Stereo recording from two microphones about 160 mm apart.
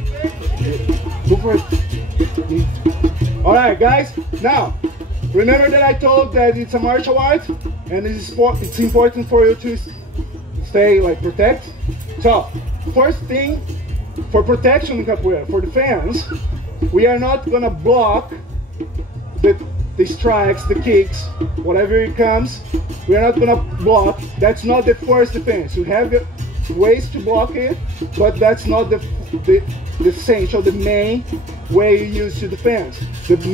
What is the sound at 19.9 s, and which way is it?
Speech, 60° right (ahead or behind).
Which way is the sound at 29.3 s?
45° right (ahead or behind).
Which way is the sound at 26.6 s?
55° right (ahead or behind).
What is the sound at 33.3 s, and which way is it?
Speech, 55° right (ahead or behind).